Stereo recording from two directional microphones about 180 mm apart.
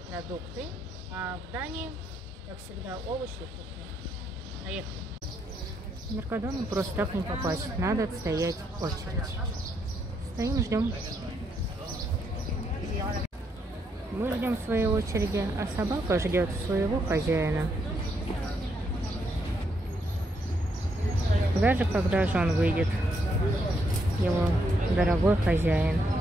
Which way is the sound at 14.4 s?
15° right (ahead or behind).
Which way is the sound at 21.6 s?
10° right (ahead or behind).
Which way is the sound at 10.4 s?
15° right (ahead or behind).